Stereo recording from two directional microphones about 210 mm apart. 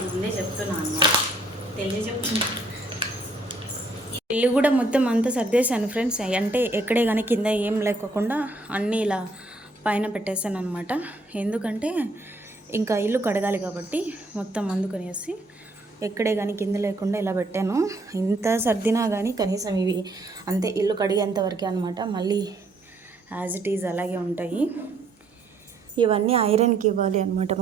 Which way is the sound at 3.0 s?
25° right (ahead or behind).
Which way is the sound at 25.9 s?
25° right (ahead or behind).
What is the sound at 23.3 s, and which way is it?
A woman's voice, 10° right (ahead or behind).